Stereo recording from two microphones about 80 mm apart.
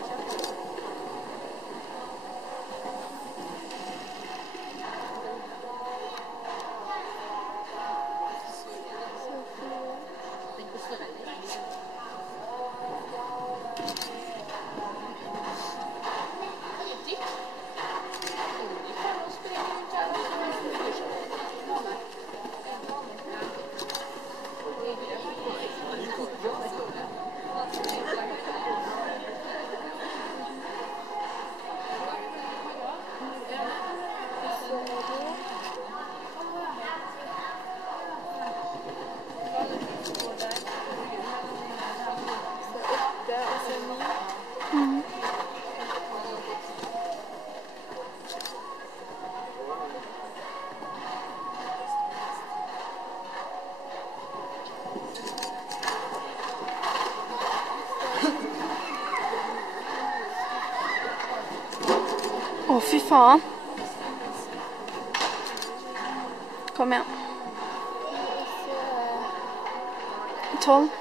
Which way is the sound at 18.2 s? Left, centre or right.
Centre.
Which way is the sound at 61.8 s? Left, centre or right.
Centre.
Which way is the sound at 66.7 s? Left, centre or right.
Centre.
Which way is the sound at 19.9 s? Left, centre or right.
Right.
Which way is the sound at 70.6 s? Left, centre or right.
Centre.